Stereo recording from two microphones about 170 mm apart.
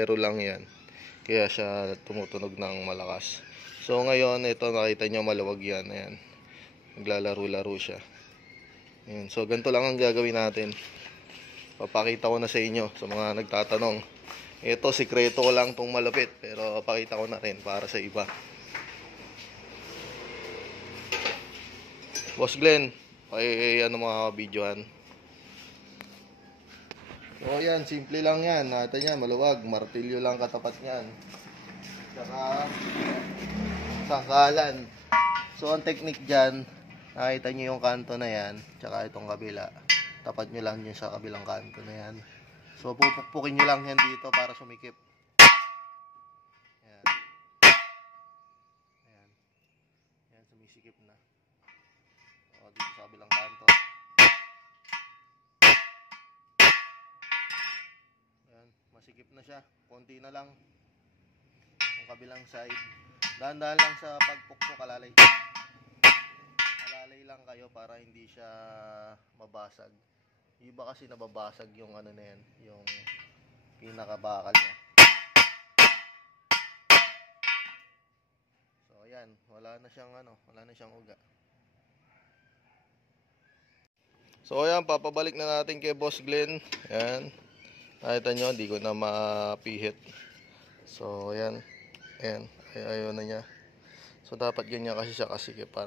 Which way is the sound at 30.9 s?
40° right (ahead or behind).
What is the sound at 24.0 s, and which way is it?
Speech, 15° right (ahead or behind).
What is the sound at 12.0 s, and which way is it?
A man's voice, 5° right (ahead or behind).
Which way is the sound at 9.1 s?
Centre (ahead or behind).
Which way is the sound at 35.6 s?
15° right (ahead or behind).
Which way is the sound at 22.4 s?
10° right (ahead or behind).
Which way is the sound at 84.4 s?
5° right (ahead or behind).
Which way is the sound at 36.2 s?
5° right (ahead or behind).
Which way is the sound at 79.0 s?
10° right (ahead or behind).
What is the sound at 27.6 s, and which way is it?
Speech, 65° right (ahead or behind).